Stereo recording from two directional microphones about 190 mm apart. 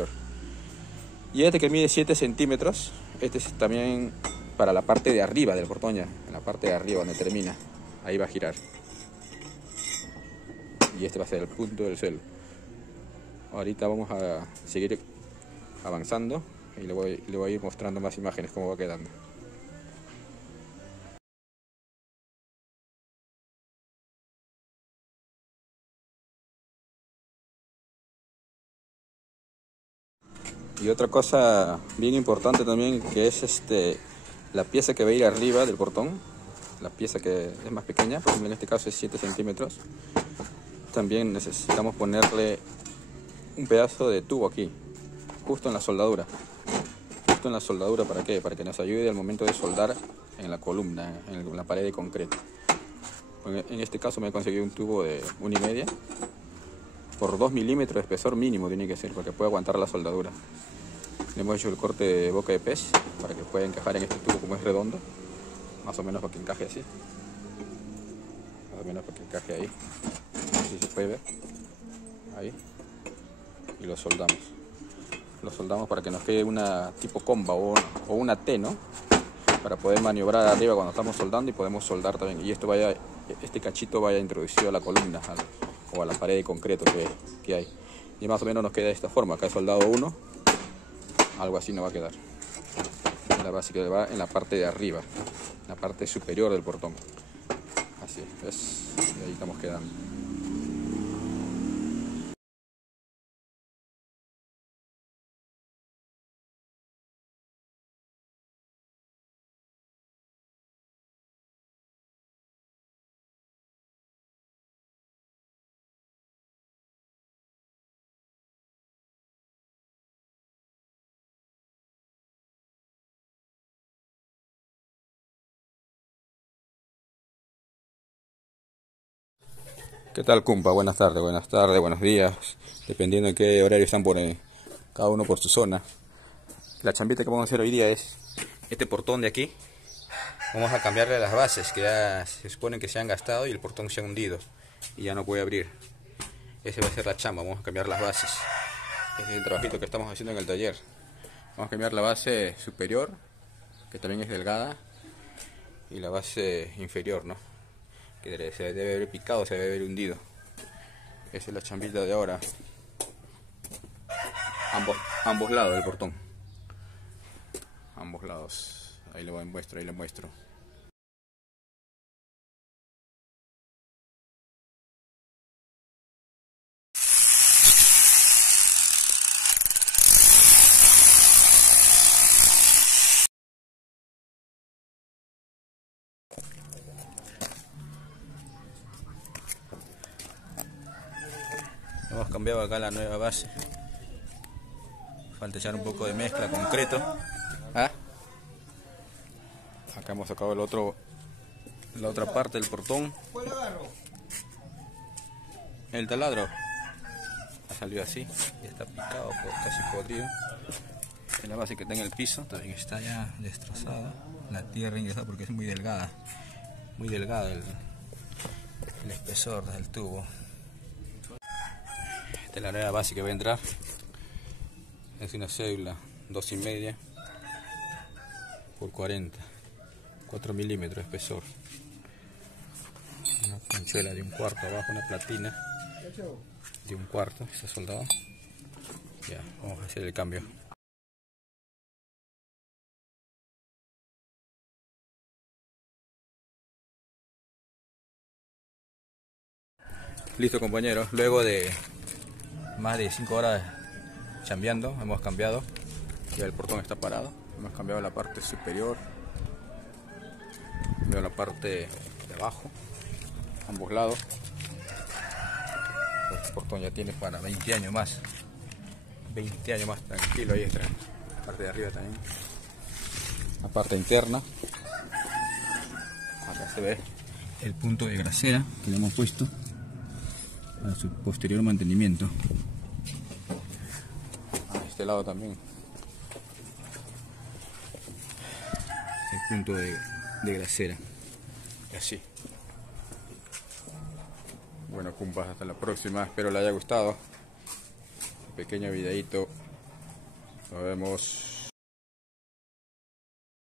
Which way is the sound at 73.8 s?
Centre (ahead or behind).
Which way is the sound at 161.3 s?
Centre (ahead or behind).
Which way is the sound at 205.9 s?
Centre (ahead or behind).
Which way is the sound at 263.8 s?
5° right (ahead or behind).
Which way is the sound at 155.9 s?
5° right (ahead or behind).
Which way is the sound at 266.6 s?
10° right (ahead or behind).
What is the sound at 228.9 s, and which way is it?
Speech, centre (ahead or behind).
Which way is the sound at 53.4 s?
5° right (ahead or behind).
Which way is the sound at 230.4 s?
Centre (ahead or behind).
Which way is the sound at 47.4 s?
5° right (ahead or behind).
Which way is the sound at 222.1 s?
Centre (ahead or behind).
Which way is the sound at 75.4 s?
5° right (ahead or behind).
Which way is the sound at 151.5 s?
10° left (ahead or behind).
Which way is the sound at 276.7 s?
10° right (ahead or behind).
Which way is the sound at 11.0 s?
10° right (ahead or behind).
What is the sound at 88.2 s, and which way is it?
Speech, 5° right (ahead or behind).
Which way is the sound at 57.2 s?
10° right (ahead or behind).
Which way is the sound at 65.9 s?
5° right (ahead or behind).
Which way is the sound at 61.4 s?
15° right (ahead or behind).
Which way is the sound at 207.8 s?
10° right (ahead or behind).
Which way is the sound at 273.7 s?
30° right (ahead or behind).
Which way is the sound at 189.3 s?
55° left (ahead or behind).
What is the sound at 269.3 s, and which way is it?
Speech, 5° left (ahead or behind).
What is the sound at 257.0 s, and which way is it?
Speech, 10° left (ahead or behind).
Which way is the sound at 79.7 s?
5° right (ahead or behind).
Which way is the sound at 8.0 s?
Centre (ahead or behind).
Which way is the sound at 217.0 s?
Centre (ahead or behind).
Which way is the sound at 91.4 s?
5° right (ahead or behind).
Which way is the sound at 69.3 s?
Centre (ahead or behind).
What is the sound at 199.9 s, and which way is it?
A man's voice, 5° right (ahead or behind).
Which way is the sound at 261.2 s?
5° right (ahead or behind).